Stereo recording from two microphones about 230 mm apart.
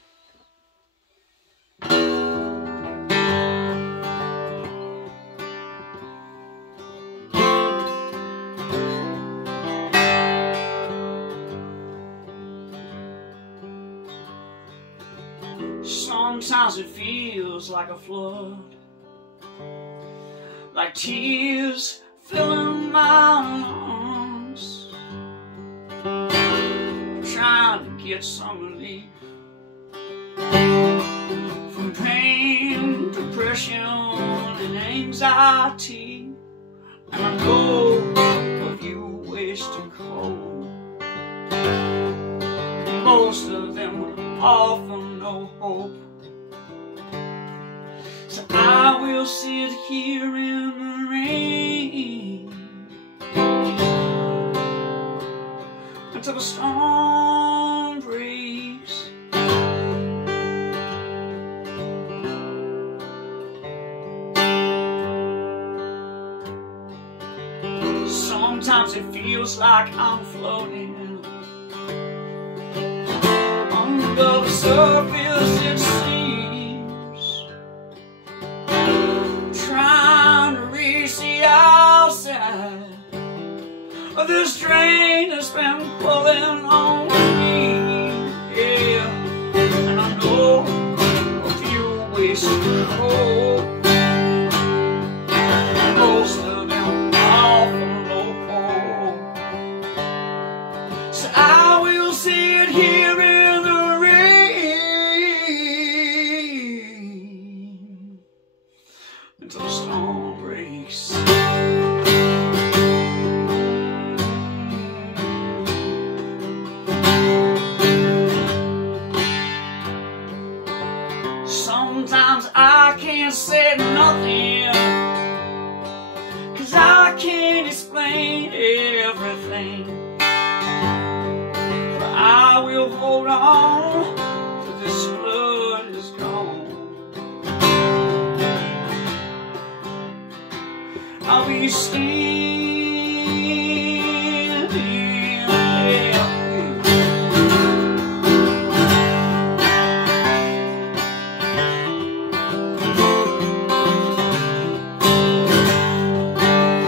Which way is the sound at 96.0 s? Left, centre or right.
Right.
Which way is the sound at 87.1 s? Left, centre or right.
Centre.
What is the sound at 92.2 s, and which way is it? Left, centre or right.
Music, right.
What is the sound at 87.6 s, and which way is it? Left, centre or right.
Music, right.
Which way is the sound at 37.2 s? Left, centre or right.
Right.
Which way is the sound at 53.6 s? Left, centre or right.
Right.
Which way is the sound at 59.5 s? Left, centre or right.
Right.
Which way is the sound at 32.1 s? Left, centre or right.
Right.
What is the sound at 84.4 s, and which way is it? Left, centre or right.
Music, right.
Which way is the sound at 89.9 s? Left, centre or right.
Right.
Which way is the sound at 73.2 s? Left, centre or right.
Centre.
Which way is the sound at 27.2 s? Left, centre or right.
Right.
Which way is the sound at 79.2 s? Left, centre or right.
Right.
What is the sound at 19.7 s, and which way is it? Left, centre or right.
Music, right.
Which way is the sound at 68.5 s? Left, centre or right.
Right.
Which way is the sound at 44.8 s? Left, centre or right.
Right.